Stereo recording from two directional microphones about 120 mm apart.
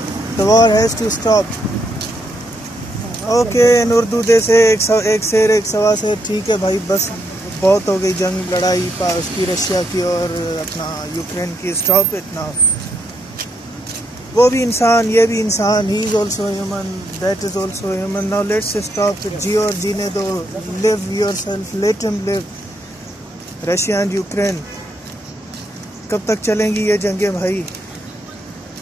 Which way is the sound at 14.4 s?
25° left (ahead or behind).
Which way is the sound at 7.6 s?
20° left (ahead or behind).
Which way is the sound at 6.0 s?
40° left (ahead or behind).